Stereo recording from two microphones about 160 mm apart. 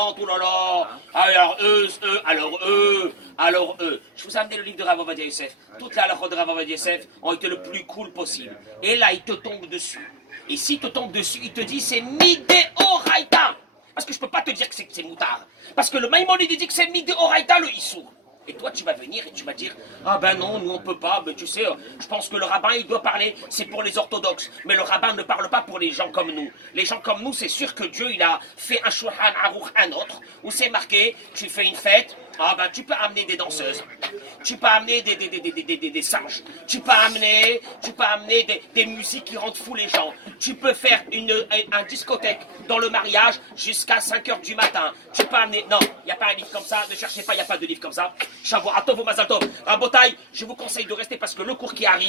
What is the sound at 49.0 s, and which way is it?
Speech, 15° left (ahead or behind).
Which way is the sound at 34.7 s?
15° left (ahead or behind).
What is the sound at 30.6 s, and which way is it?
Speech, 15° left (ahead or behind).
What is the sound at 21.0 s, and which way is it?
Speech, 15° left (ahead or behind).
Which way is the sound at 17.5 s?
15° left (ahead or behind).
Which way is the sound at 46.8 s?
15° left (ahead or behind).